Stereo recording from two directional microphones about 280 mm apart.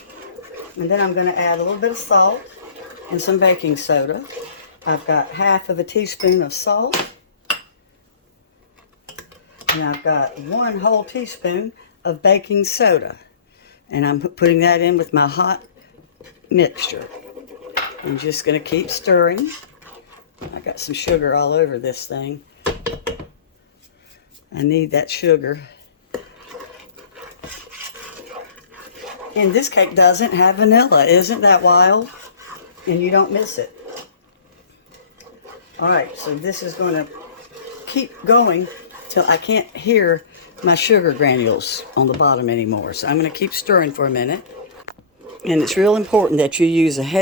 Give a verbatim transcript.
And then I'm going to add a little bit of salt and some baking soda. I've got half of a teaspoon of salt. And I've got one whole teaspoon of baking soda. And I'm putting that in with my hot mixture. I'm just going to keep stirring. I got some sugar all over this thing. I need that sugar. And this cake doesn't have vanilla. Isn't that wild? And you don't miss it. Alright, so this is going to keep going till I can't hear my sugar granules on the bottom anymore. So I'm going to keep stirring for a minute. And it's real important that you use a heavy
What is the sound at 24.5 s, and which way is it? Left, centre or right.
Speech, left.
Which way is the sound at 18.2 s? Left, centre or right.
Left.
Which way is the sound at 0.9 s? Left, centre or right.
Left.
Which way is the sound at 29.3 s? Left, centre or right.
Left.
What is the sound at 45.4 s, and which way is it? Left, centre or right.
Speech, centre.